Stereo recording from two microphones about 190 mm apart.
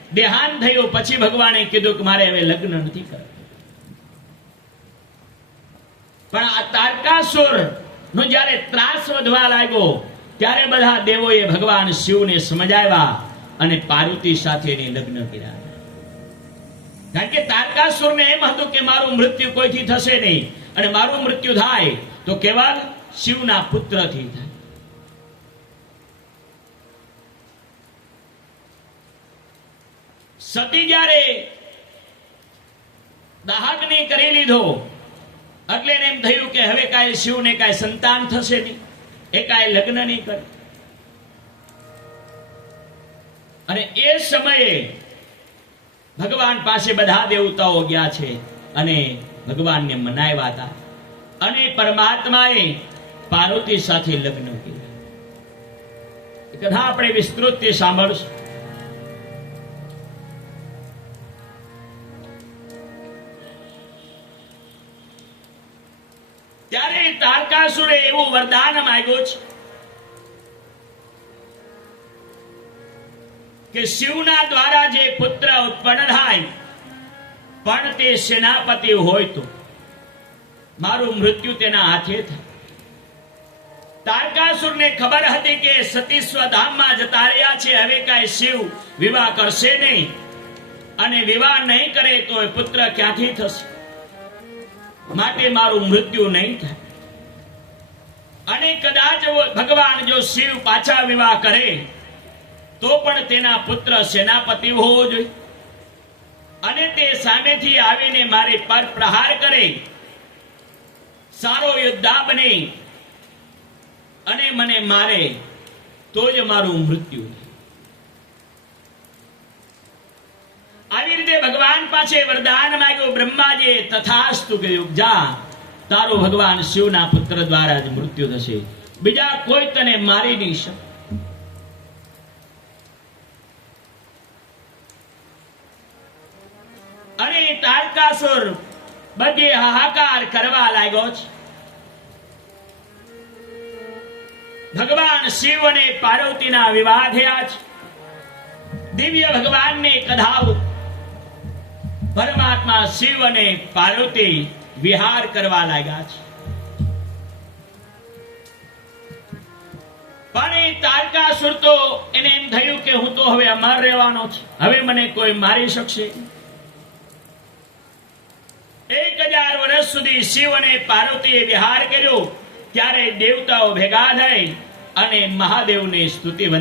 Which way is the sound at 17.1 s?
65° left (ahead or behind).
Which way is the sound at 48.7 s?
65° left (ahead or behind).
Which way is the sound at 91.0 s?
65° left (ahead or behind).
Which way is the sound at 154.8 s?
60° left (ahead or behind).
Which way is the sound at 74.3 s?
60° left (ahead or behind).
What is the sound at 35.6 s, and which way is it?
A man's voice, 65° left (ahead or behind).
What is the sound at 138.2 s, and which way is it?
A man's voice, 60° left (ahead or behind).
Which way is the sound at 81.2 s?
60° left (ahead or behind).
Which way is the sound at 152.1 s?
65° left (ahead or behind).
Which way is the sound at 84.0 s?
60° left (ahead or behind).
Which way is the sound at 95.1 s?
60° left (ahead or behind).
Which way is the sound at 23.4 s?
65° left (ahead or behind).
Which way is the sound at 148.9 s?
65° left (ahead or behind).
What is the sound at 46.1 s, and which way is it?
Speech, 60° left (ahead or behind).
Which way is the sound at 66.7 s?
65° left (ahead or behind).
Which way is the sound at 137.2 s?
65° left (ahead or behind).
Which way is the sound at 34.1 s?
60° left (ahead or behind).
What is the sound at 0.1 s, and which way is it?
A man's voice, 65° left (ahead or behind).